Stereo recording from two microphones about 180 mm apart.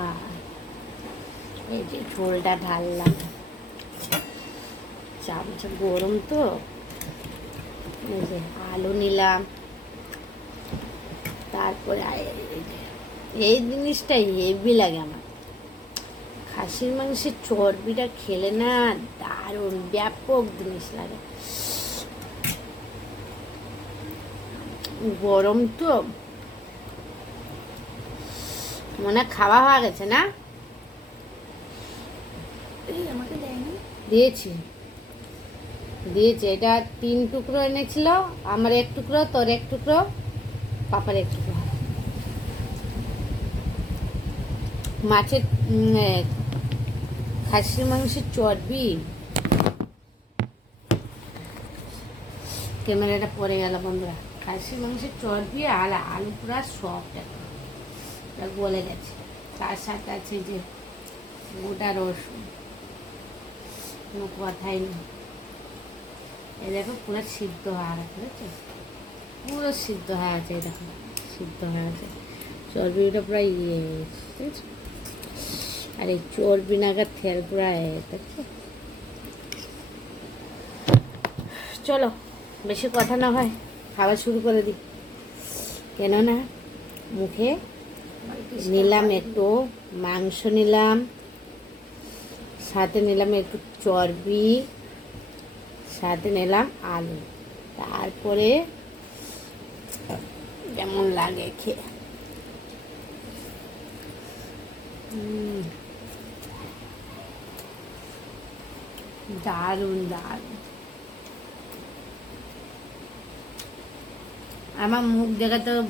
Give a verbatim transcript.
এই যে ঝোলটা ঢাললাম, চামচা গরম তো। এই যে আলু নিলাম, তারপরে এই জিনিসটা হেভি লাগে আমার, খাসির মাংসের চর্বিটা খেলে না দারুণ ব্যাপক জিনিস লাগে। গরম তো মনে খাওয়া হয়ে গেছে না? আমাকে দেয়নি, দিয়েছি দিয়েছি এটা তিন টুকরো এনেছিল, আমার এক টুকরো, তোর এক টুকরো, পাপার এক টুকরো। মাছের খাসির মাংসের চর্বি, ক্যামেরাটা পড়ে গেল বন্ধুরা। খাসির মাংসের চর্বি আর আলু পুরা সফট একটা গলে গেছে। তার সাথে আছে যে গোটা রসুন, কোনো কথাই নেই। এই দেখো পুরো সিদ্ধ হয়ে গেছে, বুঝছো? পুরো সিদ্ধ হয়ে গেছে, এই দেখো সিদ্ধ হয়ে গেছে, চর্বিটা পুরো ইয়ে হয়ে গেছে, বুঝছো? আর এই চর্বি নাগাদ তেল পুরো দেখছো। চলো বেশি কথা না হয় খাওয়া শুরু করে দিই, কেননা মুখে নিলাম একটু মাংস, নিলাম সাথে নিলাম একটু চর্বি, সাথে নিলাম আলু, তারপরে কেমন লাগে খেয়ে। দারুণ দারুণ, আমার মুখ দেখাতে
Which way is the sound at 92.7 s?
25° left (ahead or behind).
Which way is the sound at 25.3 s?
10° left (ahead or behind).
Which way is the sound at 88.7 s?
20° left (ahead or behind).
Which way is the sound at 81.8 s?
5° left (ahead or behind).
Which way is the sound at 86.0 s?
20° left (ahead or behind).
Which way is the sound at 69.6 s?
25° left (ahead or behind).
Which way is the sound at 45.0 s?
20° left (ahead or behind).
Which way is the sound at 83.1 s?
10° left (ahead or behind).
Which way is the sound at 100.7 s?
15° left (ahead or behind).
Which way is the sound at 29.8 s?
20° left (ahead or behind).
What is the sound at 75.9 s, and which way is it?
A woman's voice, 25° left (ahead or behind).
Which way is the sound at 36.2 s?
20° left (ahead or behind).